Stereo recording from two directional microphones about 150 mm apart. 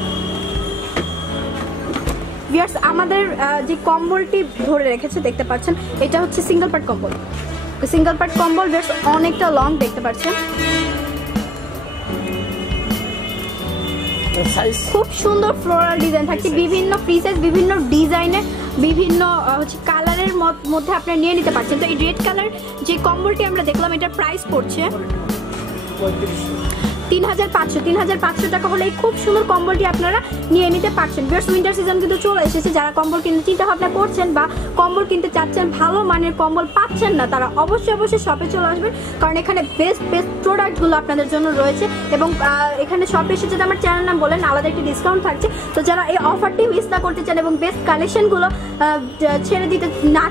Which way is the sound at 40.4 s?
5° right (ahead or behind).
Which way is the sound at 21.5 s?
30° right (ahead or behind).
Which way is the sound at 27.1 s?
25° right (ahead or behind).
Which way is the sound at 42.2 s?
5° right (ahead or behind).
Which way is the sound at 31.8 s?
25° right (ahead or behind).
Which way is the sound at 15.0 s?
5° right (ahead or behind).